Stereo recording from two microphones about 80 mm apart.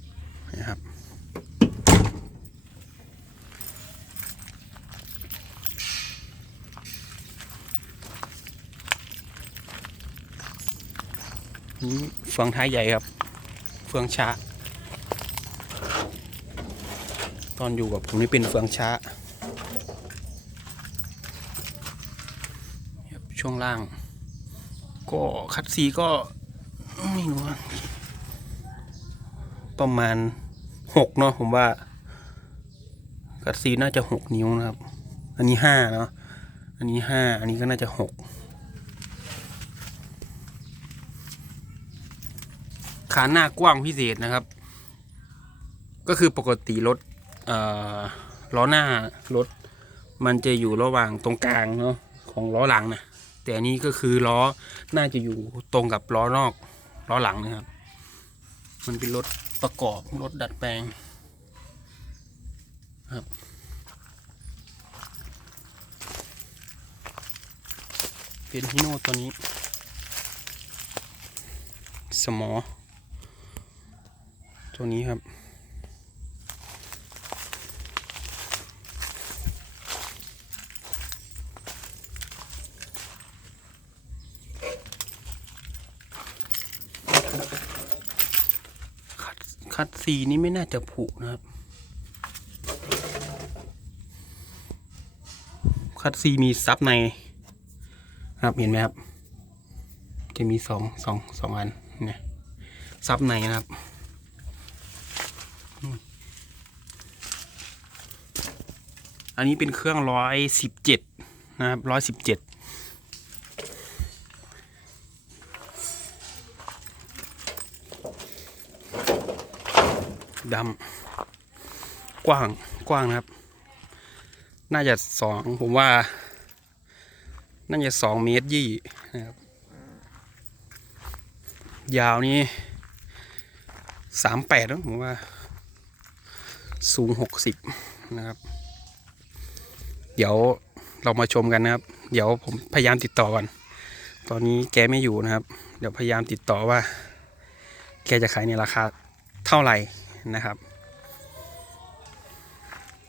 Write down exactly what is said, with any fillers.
นี่ครับเฟืองท้ายใหญ่ครับเฟืองช้าตอนอยู่กับผมนี่เป็นเฟืองช้าช่วงล่างก็คัดซีก็ไม่รู้ประมาณหกเนาะผมว่าคัดซีน่าจะหกนิ้วนะครับอันนี้ห้าเนาะอันนี้ห้าอันนี้ก็น่าจะหกขาหน้ากว้างพิเศษนะครับก็คือปกติรถล้อหน้ารถมันจะอยู่ระหว่างตรงกลางเนาะของล้อหลังนะแต่อันนี้ก็คือล้อน่าจะอยู่ตรงกับล้อนอกล้อหลังนะครับมันเป็นรถประกอบรถดัดแปลงครับเป็นฮิโน่ตัวนี้สมอตัวนี้ครับคัดซีนี้ไม่น่าจะผุนะครับคัดซีมีซับในครับเห็นไหมครับจะมีสองสองสองอันเนี่ยซับในนะครับอันนี้เป็นเครื่องร้อยสิบเจ็ดนะครับร้อยสิบเจ็ดดำกว้างกว้างนะครับน่าจะสองผมว่าน่าจะสองเมตรยี่นะครับยาวนี้สามแปดนะผมว่าสูงหกสิบนะครับเดี๋ยวเรามาชมกันนะครับเดี๋ยวผมพยายามติดต่อก่อนตอนนี้แกไม่อยู่นะครับเดี๋ยวพยายามติดต่อว่าแกจะขายในราคาเท่าไหร่นะครับ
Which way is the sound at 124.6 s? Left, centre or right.
Centre.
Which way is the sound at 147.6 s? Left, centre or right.
Centre.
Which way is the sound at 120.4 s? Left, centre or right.
Left.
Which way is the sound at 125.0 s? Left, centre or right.
Centre.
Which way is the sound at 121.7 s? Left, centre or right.
Left.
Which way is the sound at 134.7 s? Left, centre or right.
Right.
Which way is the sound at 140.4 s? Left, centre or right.
Left.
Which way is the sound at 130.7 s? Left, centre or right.
Right.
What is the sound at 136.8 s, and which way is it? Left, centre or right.
Speech, left.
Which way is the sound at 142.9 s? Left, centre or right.
Centre.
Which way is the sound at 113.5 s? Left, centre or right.
Left.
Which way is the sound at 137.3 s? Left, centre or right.
Left.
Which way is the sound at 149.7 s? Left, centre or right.
Left.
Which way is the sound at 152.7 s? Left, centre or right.
Right.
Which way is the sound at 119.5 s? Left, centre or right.
Right.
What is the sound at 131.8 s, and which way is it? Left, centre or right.
Speech, centre.